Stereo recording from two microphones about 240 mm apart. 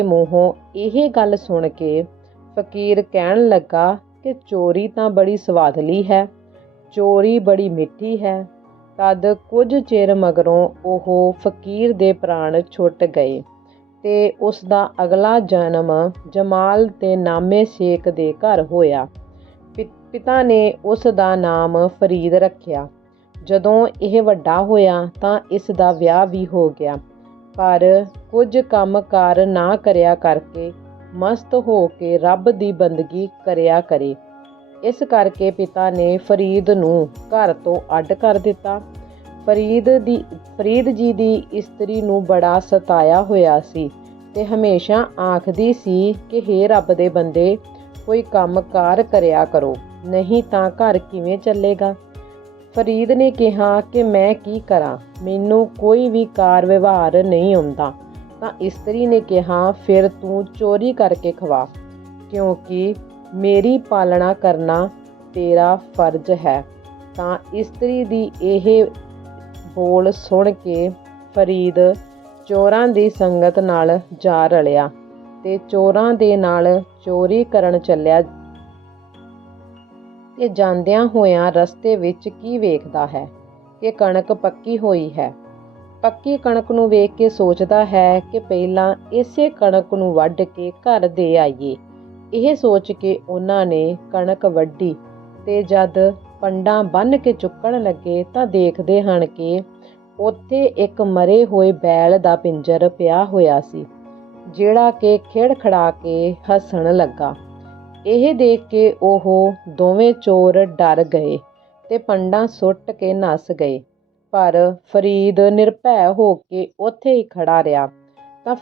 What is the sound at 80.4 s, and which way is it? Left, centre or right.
A woman's voice, centre.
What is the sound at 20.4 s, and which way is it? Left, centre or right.
A woman's voice, centre.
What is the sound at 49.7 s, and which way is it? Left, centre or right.
Speech, centre.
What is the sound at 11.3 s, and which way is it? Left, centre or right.
A woman's voice, centre.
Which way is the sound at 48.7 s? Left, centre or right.
Right.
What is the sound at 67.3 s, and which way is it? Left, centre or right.
Speech, centre.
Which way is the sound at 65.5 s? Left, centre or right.
Right.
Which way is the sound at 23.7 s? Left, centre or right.
Centre.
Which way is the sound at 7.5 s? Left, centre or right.
Centre.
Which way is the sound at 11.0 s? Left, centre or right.
Right.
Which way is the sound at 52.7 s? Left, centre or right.
Centre.